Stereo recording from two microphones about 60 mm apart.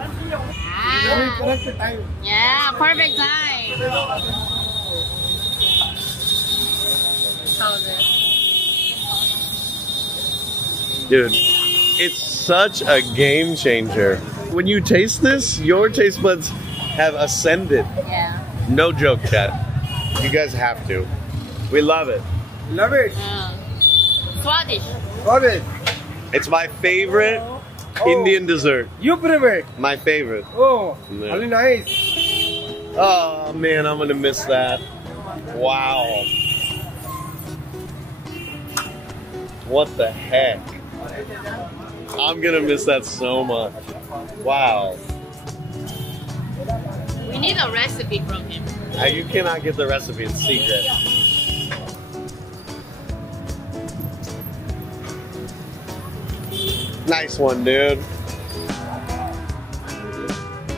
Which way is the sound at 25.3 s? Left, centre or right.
Right.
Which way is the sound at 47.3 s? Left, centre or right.
Centre.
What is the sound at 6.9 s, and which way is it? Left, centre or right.
Fire alarm, left.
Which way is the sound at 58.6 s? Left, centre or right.
Centre.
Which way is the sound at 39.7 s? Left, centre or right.
Centre.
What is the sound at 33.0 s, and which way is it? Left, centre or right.
Speech, right.